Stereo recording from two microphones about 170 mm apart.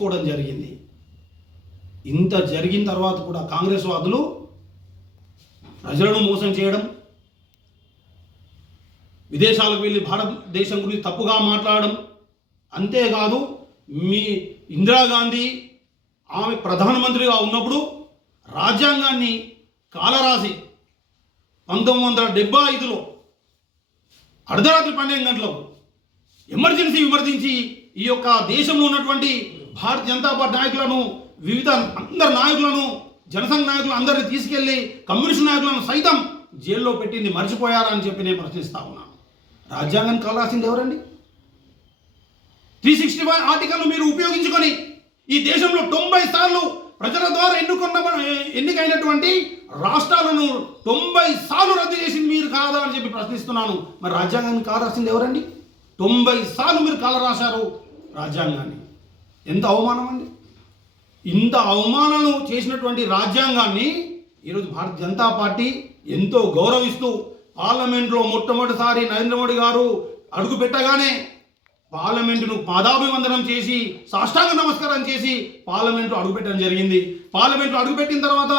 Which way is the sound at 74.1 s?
15° right (ahead or behind).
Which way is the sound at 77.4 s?
15° right (ahead or behind).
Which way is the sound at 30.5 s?
15° right (ahead or behind).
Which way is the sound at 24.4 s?
15° right (ahead or behind).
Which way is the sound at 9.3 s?
15° right (ahead or behind).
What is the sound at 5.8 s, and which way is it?
A man's voice, 15° right (ahead or behind).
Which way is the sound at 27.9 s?
15° right (ahead or behind).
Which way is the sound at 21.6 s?
15° right (ahead or behind).